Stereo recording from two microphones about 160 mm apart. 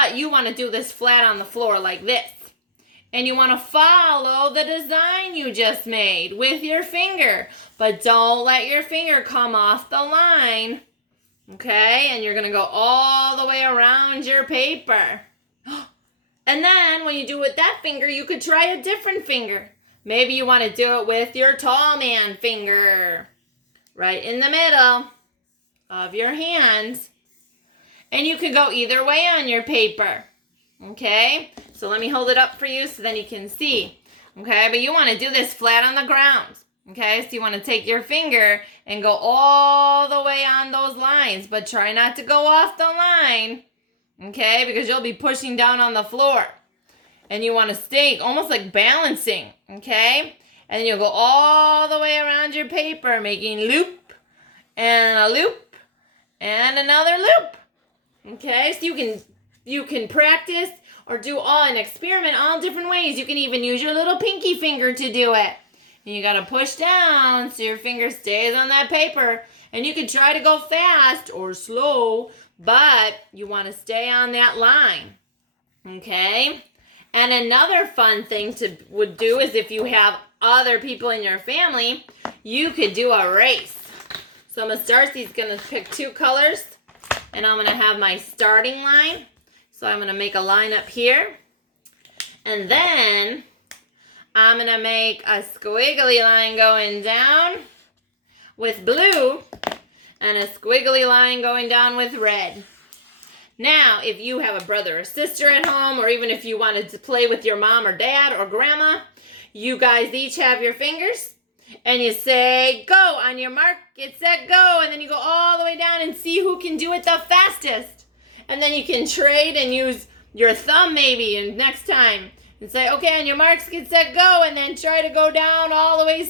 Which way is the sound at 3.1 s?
55° right (ahead or behind).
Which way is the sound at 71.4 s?
50° right (ahead or behind).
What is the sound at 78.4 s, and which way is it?
Speech, 45° left (ahead or behind).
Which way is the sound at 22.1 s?
55° right (ahead or behind).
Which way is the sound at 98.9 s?
40° right (ahead or behind).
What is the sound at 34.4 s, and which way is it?
Speech, 60° right (ahead or behind).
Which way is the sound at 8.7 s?
55° right (ahead or behind).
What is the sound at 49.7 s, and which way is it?
Speech, 65° right (ahead or behind).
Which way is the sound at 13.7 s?
50° left (ahead or behind).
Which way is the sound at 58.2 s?
35° left (ahead or behind).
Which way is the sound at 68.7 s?
55° right (ahead or behind).